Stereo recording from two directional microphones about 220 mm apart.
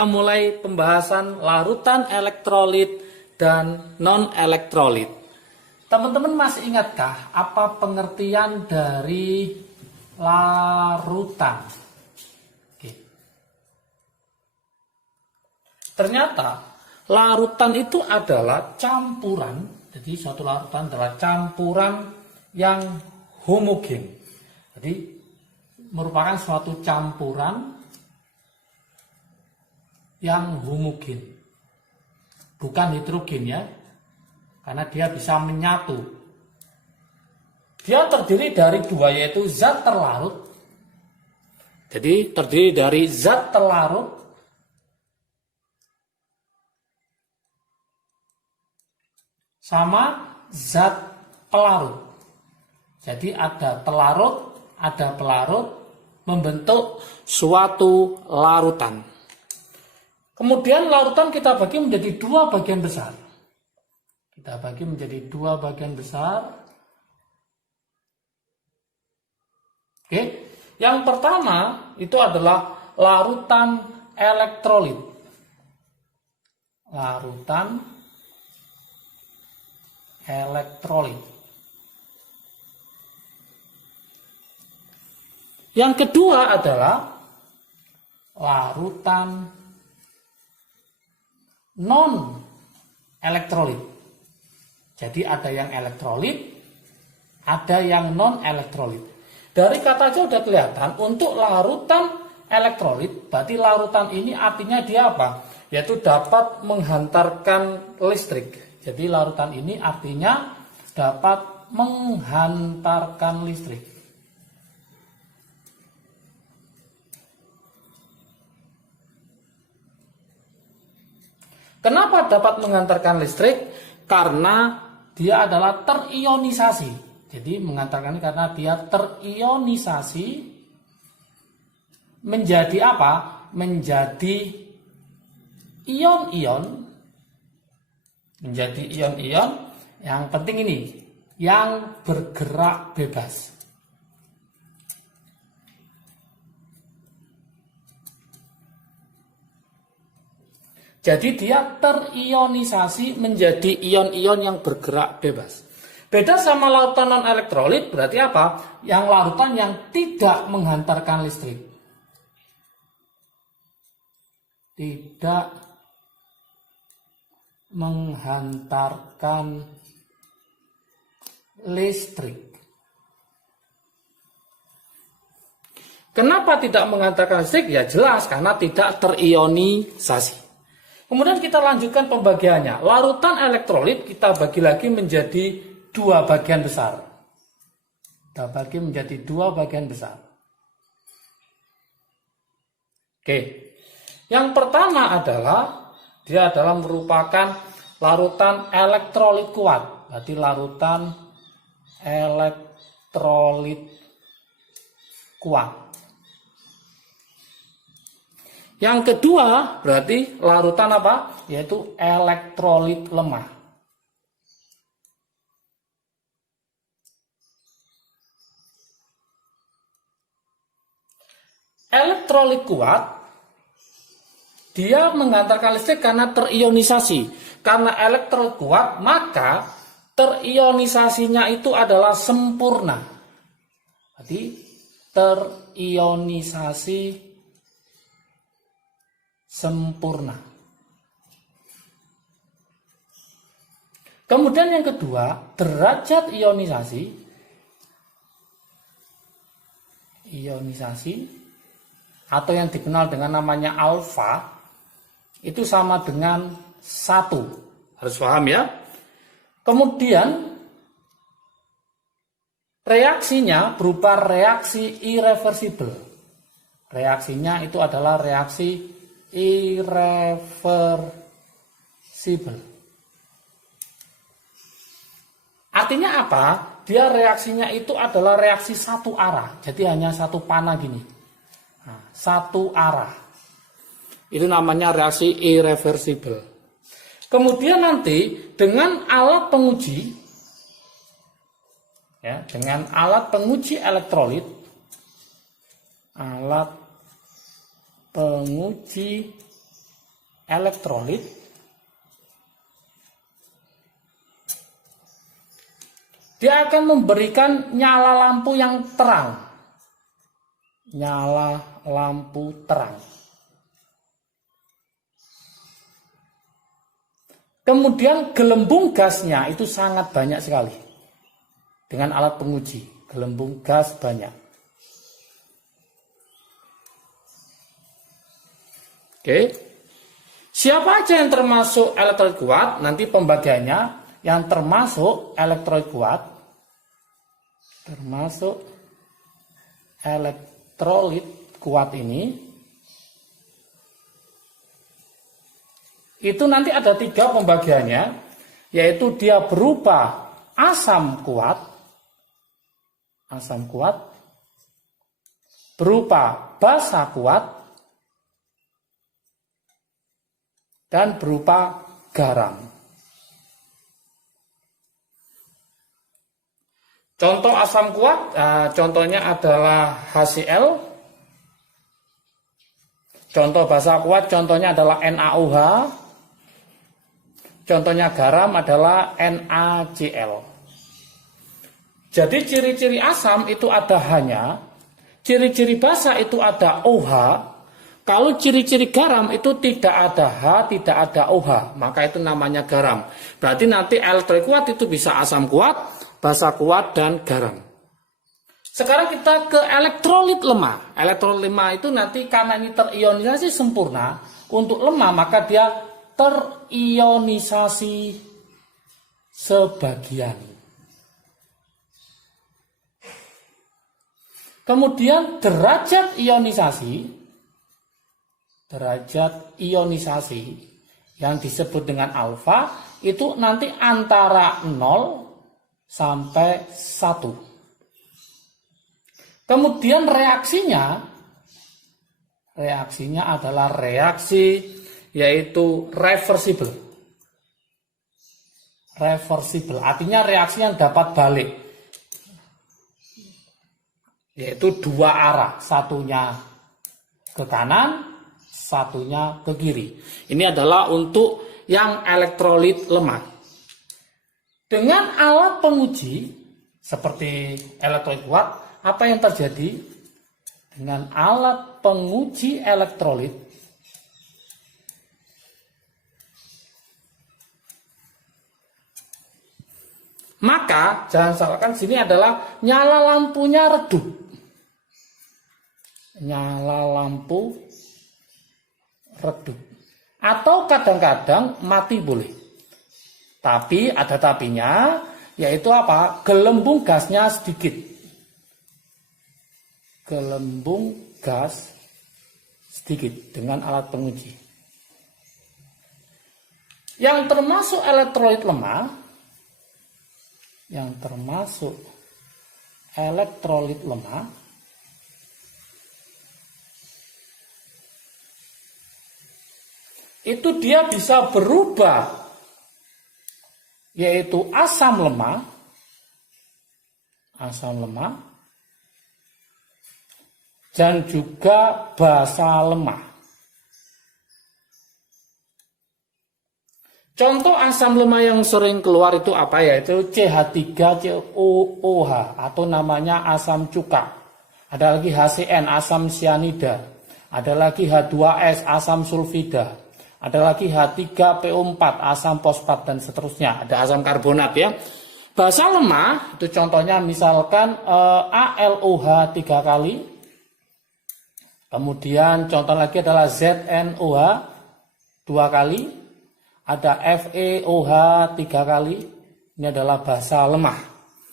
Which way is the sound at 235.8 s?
40° right (ahead or behind).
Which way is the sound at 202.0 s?
45° right (ahead or behind).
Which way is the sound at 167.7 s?
35° right (ahead or behind).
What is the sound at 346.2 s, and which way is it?
Speech, 40° right (ahead or behind).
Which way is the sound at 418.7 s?
40° right (ahead or behind).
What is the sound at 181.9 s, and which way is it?
A woman's voice, 45° right (ahead or behind).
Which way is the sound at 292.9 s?
45° right (ahead or behind).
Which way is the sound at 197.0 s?
45° right (ahead or behind).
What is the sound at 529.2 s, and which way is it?
Speech, 45° right (ahead or behind).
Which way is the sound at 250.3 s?
40° right (ahead or behind).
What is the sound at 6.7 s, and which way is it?
A woman's voice, 15° right (ahead or behind).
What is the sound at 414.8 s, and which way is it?
A woman's voice, 40° right (ahead or behind).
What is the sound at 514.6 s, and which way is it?
Speech, 35° right (ahead or behind).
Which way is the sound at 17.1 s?
30° right (ahead or behind).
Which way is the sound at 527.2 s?
45° right (ahead or behind).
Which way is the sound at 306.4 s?
45° right (ahead or behind).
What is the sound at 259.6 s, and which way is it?
A woman's voice, 45° right (ahead or behind).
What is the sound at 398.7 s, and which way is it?
A woman's voice, 45° right (ahead or behind).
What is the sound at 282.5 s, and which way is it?
Speech, 35° right (ahead or behind).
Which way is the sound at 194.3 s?
45° right (ahead or behind).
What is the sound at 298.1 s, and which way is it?
Speech, 40° right (ahead or behind).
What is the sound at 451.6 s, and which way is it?
Speech, 50° right (ahead or behind).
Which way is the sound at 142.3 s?
35° right (ahead or behind).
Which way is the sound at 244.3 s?
40° right (ahead or behind).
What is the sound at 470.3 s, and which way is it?
A woman's voice, 45° right (ahead or behind).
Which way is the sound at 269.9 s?
40° right (ahead or behind).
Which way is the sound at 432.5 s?
35° right (ahead or behind).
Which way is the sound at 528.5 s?
25° right (ahead or behind).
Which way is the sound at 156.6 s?
45° right (ahead or behind).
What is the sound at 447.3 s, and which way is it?
A woman's voice, 35° right (ahead or behind).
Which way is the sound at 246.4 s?
40° right (ahead or behind).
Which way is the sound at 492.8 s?
40° right (ahead or behind).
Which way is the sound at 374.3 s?
40° right (ahead or behind).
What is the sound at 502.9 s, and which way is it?
Speech, 40° right (ahead or behind).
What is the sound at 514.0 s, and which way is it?
Speech, 40° right (ahead or behind).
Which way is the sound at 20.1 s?
45° right (ahead or behind).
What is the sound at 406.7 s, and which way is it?
Speech, 40° right (ahead or behind).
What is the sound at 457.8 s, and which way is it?
Speech, 45° right (ahead or behind).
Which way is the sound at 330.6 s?
45° right (ahead or behind).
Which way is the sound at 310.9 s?
35° right (ahead or behind).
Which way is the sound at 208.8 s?
45° right (ahead or behind).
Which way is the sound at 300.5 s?
40° right (ahead or behind).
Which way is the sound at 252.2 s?
40° right (ahead or behind).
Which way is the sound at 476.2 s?
45° right (ahead or behind).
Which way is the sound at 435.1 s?
50° right (ahead or behind).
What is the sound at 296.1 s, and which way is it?
Speech, 40° right (ahead or behind).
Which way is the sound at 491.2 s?
40° right (ahead or behind).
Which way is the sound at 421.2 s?
35° right (ahead or behind).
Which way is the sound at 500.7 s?
35° right (ahead or behind).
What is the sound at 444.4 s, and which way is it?
A woman's voice, 45° right (ahead or behind).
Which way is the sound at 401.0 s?
40° right (ahead or behind).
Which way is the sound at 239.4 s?
40° right (ahead or behind).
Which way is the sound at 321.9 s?
40° right (ahead or behind).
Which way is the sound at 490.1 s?
45° right (ahead or behind).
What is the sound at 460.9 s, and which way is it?
A woman's voice, 35° right (ahead or behind).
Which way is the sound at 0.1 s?
45° right (ahead or behind).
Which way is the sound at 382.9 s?
45° right (ahead or behind).